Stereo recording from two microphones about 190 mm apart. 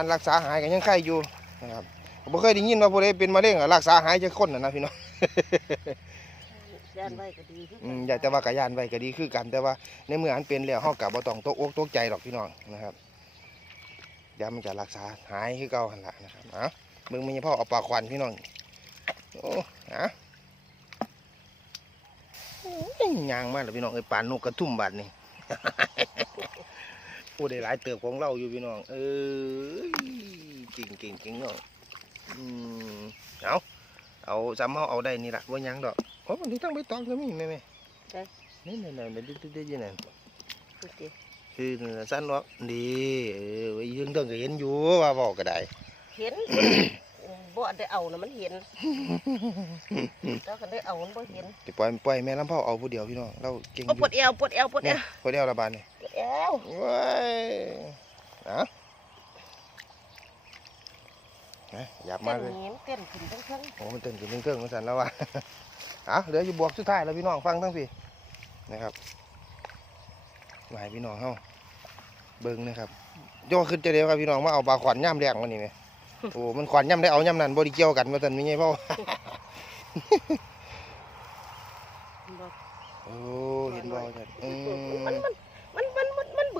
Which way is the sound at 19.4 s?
Centre (ahead or behind).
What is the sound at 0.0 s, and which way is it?
Speech, centre (ahead or behind).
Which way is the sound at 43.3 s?
Centre (ahead or behind).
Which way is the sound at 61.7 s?
Centre (ahead or behind).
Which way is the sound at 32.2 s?
15° right (ahead or behind).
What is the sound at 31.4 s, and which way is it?
Pour, 25° right (ahead or behind).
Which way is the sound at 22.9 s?
10° left (ahead or behind).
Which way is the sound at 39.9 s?
30° left (ahead or behind).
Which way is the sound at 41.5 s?
Centre (ahead or behind).